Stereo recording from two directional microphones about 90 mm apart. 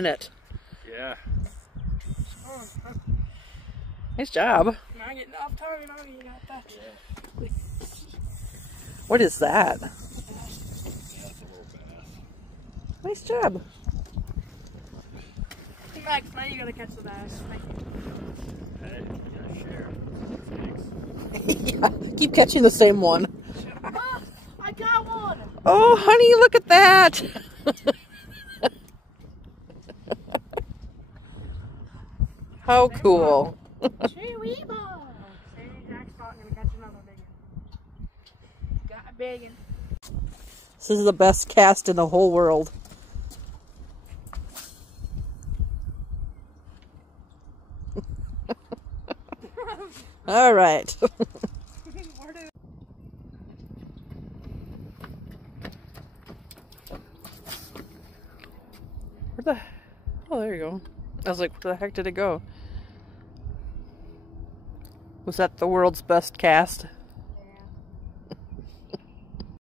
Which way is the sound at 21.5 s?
50° right (ahead or behind).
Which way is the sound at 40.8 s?
30° right (ahead or behind).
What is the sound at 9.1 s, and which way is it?
Speech, 25° right (ahead or behind).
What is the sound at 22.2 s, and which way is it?
Speech, 40° right (ahead or behind).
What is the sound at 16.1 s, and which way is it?
Speech, 30° right (ahead or behind).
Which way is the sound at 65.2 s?
15° right (ahead or behind).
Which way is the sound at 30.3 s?
50° right (ahead or behind).